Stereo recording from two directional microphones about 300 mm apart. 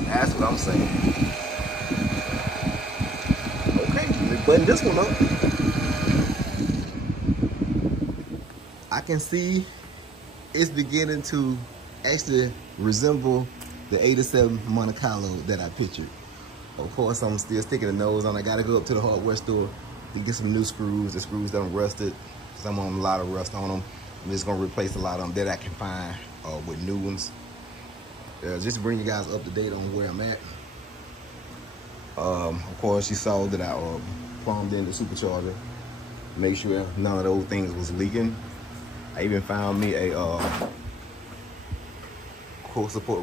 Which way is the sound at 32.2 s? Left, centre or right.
Centre.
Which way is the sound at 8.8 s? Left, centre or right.
Centre.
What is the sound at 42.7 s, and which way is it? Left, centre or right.
Speech, centre.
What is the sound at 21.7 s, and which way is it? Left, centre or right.
Speech, centre.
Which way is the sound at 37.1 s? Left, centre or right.
Centre.